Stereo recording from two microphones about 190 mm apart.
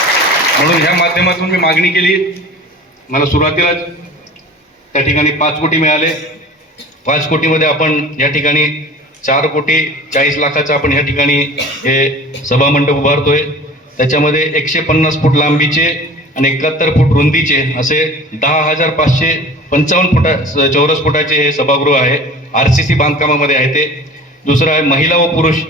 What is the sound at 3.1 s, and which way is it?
A man's voice, 45° left (ahead or behind).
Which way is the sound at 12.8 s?
40° left (ahead or behind).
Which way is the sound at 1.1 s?
60° left (ahead or behind).